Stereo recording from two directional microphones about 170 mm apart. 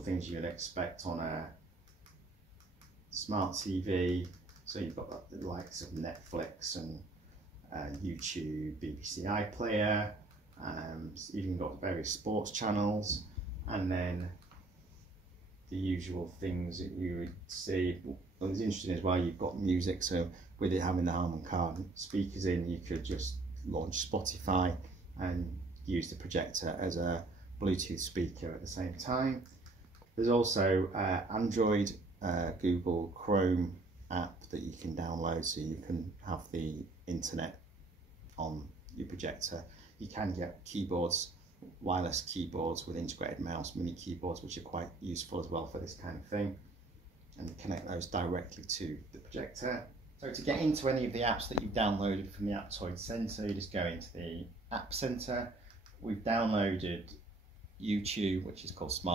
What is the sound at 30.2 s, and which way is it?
Speech, 45° right (ahead or behind).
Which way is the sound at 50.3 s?
40° right (ahead or behind).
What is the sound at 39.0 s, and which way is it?
Speech, 45° right (ahead or behind).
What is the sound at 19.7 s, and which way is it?
Speech, 50° right (ahead or behind).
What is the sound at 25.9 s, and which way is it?
Speech, 50° right (ahead or behind).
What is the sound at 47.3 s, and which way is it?
Speech, 40° right (ahead or behind).